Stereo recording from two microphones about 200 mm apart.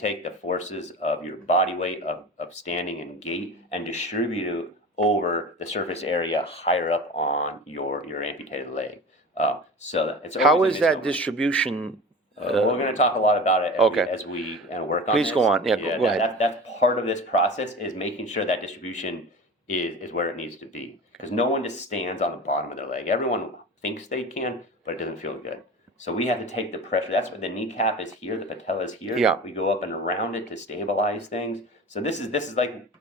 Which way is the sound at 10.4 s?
5° left (ahead or behind).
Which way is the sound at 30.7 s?
35° left (ahead or behind).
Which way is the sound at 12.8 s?
35° left (ahead or behind).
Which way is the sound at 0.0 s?
35° left (ahead or behind).